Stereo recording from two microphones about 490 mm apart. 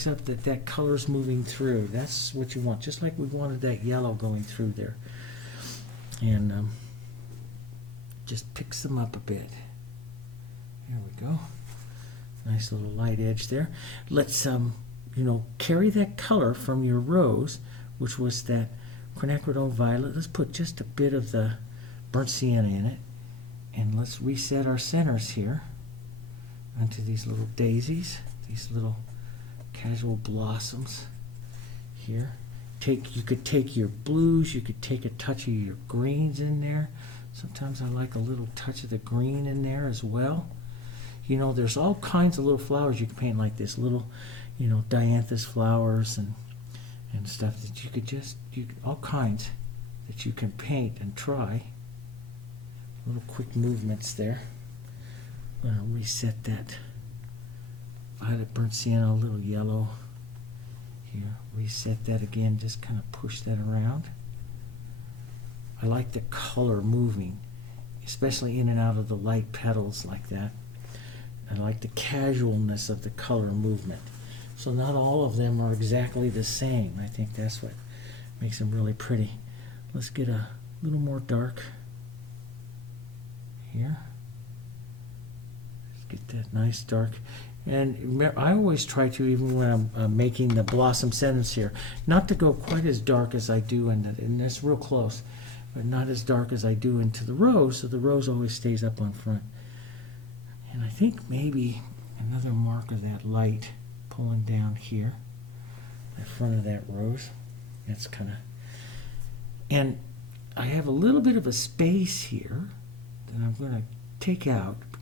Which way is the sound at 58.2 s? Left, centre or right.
Right.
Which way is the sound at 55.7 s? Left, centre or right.
Right.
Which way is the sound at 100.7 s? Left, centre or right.
Right.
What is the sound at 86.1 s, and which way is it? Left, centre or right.
Speech, right.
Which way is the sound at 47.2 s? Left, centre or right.
Right.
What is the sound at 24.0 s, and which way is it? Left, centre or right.
Speech, right.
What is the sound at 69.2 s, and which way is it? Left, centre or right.
Speech, right.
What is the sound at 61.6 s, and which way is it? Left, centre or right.
Speech, right.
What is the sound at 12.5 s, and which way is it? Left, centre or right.
Speech, right.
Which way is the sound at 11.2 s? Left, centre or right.
Right.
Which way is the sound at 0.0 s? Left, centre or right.
Right.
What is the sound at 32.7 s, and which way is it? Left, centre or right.
Speech, right.